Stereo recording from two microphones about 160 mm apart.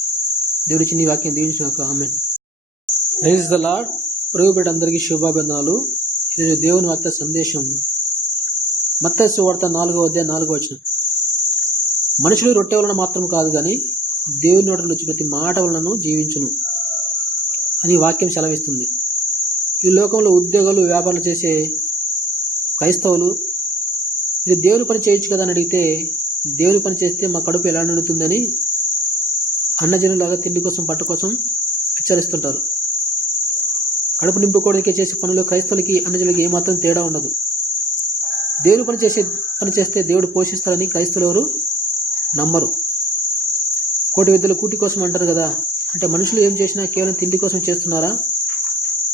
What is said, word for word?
దేవుడి చిన్ని వాక్యం దీవించాక ఆమె. Praise the lord. ప్రభు బిడ్డ అందరికీ శుభాభివందనాలు. ఈరోజు దేవుని వాక్య సందేశం మత్తయి సువార్త నాలుగో అధ్యాయం నాలుగో వచనం. మనుషులు రొట్టె వలన మాత్రం కాదు కానీ దేవుని నోట నుంచి ప్రతి మాట వలన జీవించును అని వాక్యం సెలవిస్తుంది. ఈ లోకంలో ఉద్యోగాలు వ్యాపారాలు చేసే క్రైస్తవులు ఇది దేవుని పని చేయొచ్చు కదా అని అడిగితే, దేవుని పని చేస్తే మా కడుపు ఎలా నిండుతుందని అన్నజనులాగా తిండి కోసం పట్టు కోసం విచారిస్తుంటారు. కడుపు నింపుకోవడానికి చేసే పనులు క్రైస్తవులకి అన్నజనులకి ఏమాత్రం తేడా ఉండదు. దేవుని పని చేసే పని చేస్తే దేవుడు పోషిస్తారని క్రైస్తవులు ఎవరు నమ్మరు. కోటి విద్యలు కూటి కోసం అంటారు కదా, అంటే మనుషులు ఏం చేసినా కేవలం తిండి కోసం చేస్తున్నారా?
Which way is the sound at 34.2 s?
15° left (ahead or behind).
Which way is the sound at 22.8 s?
15° left (ahead or behind).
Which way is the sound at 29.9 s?
15° left (ahead or behind).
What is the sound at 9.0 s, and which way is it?
Speech, 15° left (ahead or behind).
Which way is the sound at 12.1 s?
15° left (ahead or behind).